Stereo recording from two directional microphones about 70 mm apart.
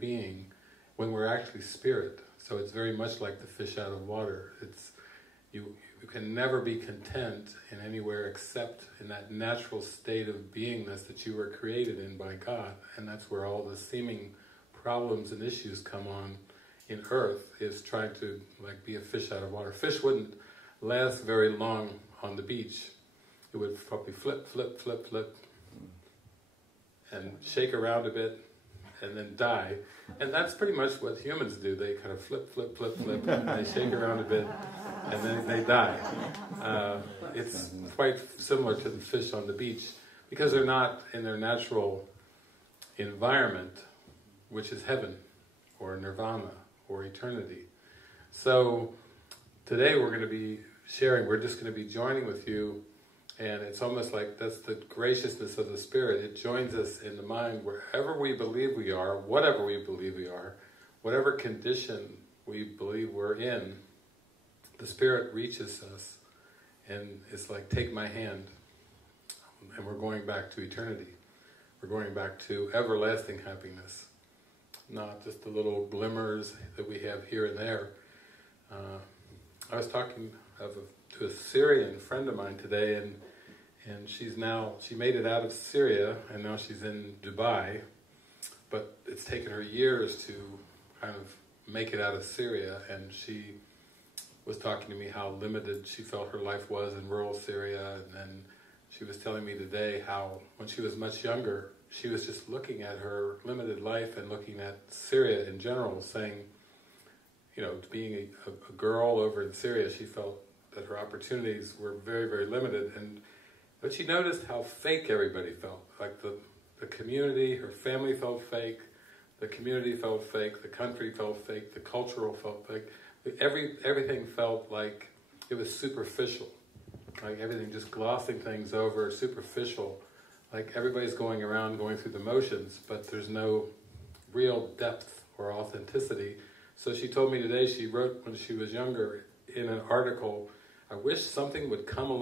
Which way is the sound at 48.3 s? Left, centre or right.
Right.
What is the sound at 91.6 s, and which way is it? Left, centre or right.
Speech, right.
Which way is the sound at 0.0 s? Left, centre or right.
Right.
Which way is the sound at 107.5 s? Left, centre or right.
Right.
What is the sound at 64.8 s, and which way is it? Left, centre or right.
Speech, right.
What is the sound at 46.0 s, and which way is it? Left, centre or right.
Speech, right.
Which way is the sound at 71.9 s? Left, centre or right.
Right.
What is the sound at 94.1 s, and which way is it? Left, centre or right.
Tick-tock, right.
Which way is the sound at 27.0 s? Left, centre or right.
Right.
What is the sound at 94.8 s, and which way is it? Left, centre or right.
Speech, right.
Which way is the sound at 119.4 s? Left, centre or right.
Right.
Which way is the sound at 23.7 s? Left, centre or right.
Right.